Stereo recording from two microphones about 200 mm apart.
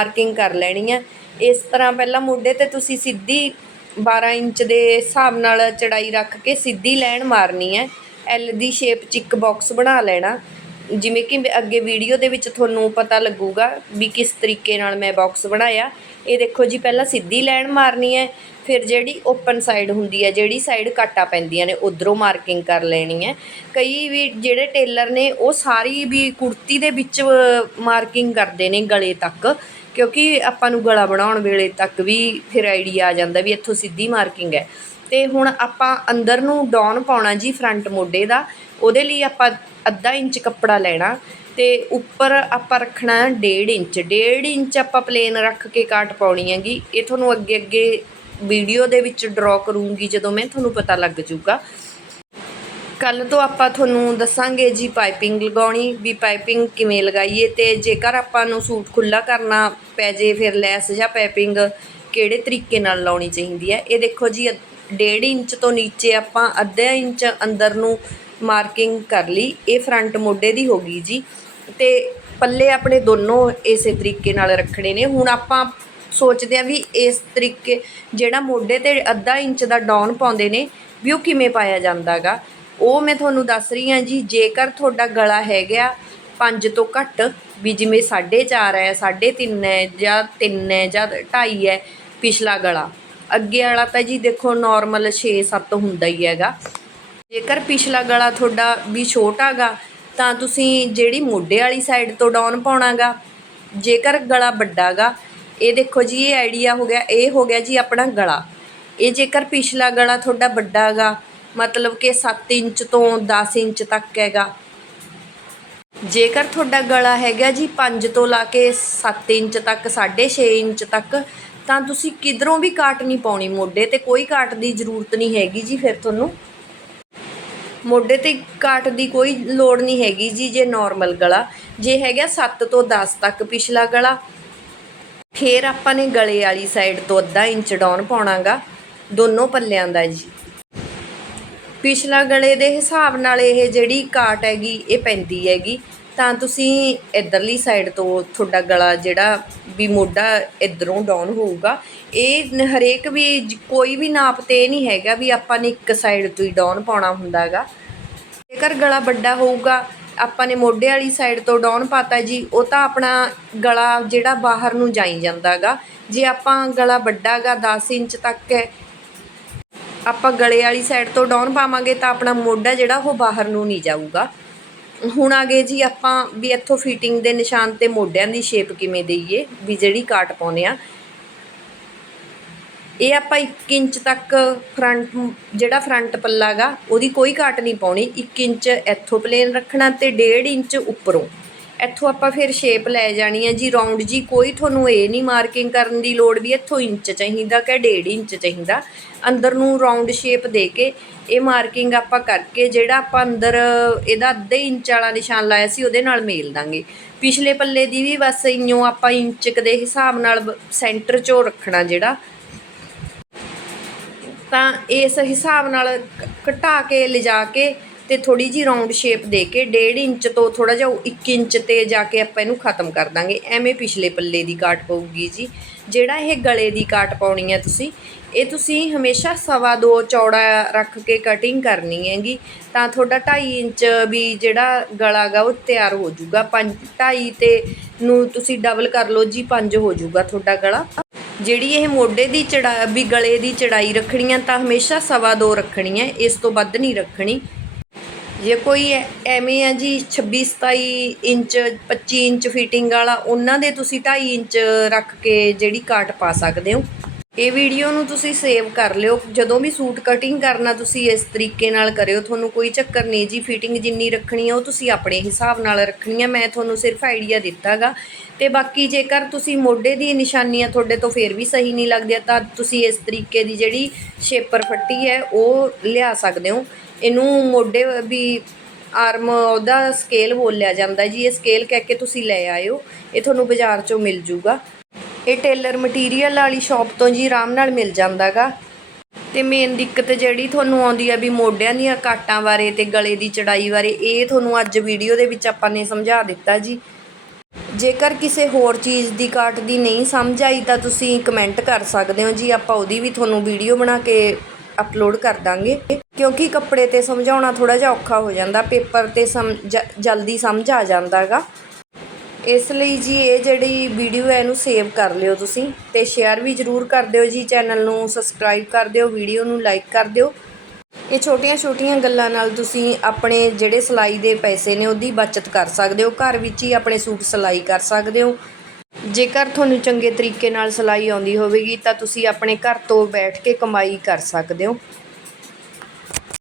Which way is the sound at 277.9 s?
Centre (ahead or behind).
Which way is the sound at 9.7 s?
10° right (ahead or behind).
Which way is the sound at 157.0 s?
5° left (ahead or behind).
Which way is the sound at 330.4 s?
15° right (ahead or behind).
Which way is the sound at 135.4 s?
Centre (ahead or behind).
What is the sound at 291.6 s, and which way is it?
A woman's voice, 10° right (ahead or behind).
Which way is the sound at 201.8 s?
Centre (ahead or behind).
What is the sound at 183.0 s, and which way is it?
A woman's voice, centre (ahead or behind).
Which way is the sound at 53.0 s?
Centre (ahead or behind).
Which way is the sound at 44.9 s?
Centre (ahead or behind).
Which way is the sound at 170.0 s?
5° left (ahead or behind).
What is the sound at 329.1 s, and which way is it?
A woman's voice, 5° left (ahead or behind).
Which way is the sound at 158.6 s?
5° right (ahead or behind).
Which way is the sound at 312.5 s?
10° right (ahead or behind).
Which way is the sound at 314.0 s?
10° right (ahead or behind).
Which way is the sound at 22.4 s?
Centre (ahead or behind).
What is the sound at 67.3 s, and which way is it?
A man's voice, 5° left (ahead or behind).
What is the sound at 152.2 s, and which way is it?
Speech, 10° right (ahead or behind).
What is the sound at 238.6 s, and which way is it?
A woman's voice, centre (ahead or behind).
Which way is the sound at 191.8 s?
Centre (ahead or behind).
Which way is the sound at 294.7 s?
5° right (ahead or behind).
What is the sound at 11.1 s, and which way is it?
A woman's voice, centre (ahead or behind).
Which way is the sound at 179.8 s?
5° left (ahead or behind).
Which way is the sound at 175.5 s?
10° left (ahead or behind).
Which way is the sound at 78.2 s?
5° right (ahead or behind).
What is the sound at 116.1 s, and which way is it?
A woman's voice, 5° left (ahead or behind).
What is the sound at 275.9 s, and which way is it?
Speech, 5° right (ahead or behind).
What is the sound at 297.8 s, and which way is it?
A woman's voice, 15° right (ahead or behind).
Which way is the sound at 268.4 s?
Centre (ahead or behind).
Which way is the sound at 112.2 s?
5° left (ahead or behind).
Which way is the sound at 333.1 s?
15° right (ahead or behind).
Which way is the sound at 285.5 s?
5° left (ahead or behind).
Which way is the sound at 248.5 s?
5° right (ahead or behind).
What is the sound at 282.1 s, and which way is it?
Speech, 40° left (ahead or behind).